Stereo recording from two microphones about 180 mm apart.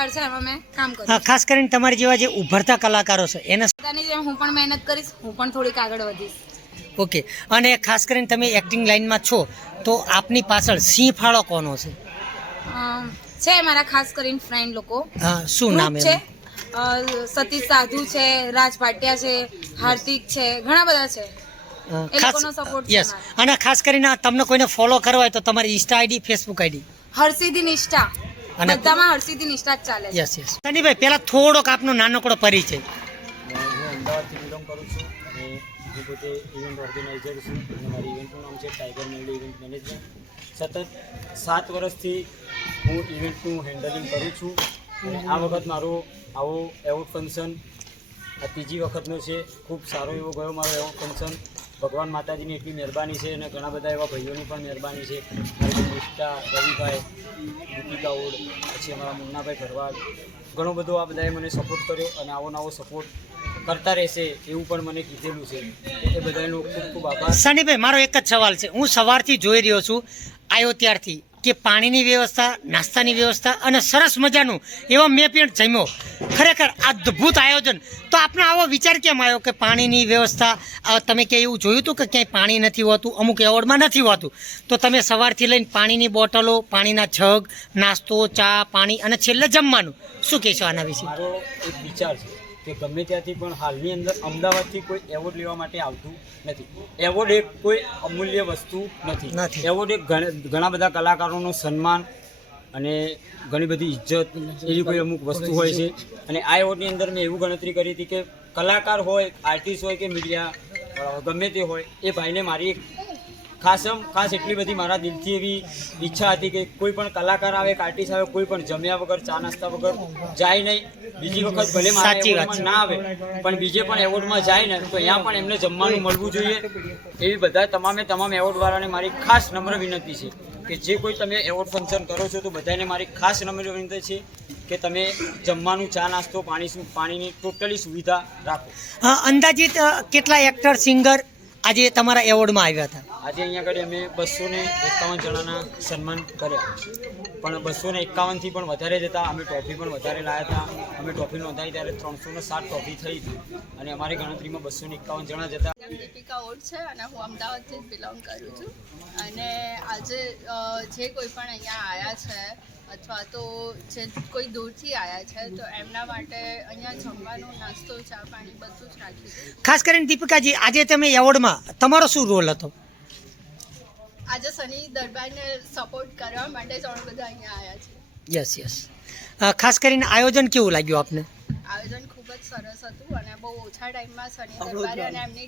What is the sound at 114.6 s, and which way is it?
Speech, 30° left (ahead or behind).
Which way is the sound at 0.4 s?
25° left (ahead or behind).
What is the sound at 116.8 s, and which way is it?
A man's voice, 20° left (ahead or behind).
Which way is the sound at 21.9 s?
Centre (ahead or behind).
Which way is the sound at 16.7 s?
25° left (ahead or behind).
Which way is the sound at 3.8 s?
25° left (ahead or behind).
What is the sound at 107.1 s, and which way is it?
A man's voice, 30° left (ahead or behind).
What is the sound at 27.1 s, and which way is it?
A woman's voice, 25° left (ahead or behind).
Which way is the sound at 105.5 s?
25° left (ahead or behind).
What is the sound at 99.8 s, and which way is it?
Speech, 25° left (ahead or behind).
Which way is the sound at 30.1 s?
Centre (ahead or behind).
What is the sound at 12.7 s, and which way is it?
A woman's voice, 20° left (ahead or behind).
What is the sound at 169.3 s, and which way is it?
Speech, centre (ahead or behind).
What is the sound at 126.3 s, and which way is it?
A man's voice, centre (ahead or behind).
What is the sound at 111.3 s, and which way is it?
Speech, 30° left (ahead or behind).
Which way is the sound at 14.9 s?
5° left (ahead or behind).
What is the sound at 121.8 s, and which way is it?
A man's voice, 5° left (ahead or behind).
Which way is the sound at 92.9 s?
20° left (ahead or behind).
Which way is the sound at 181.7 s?
10° right (ahead or behind).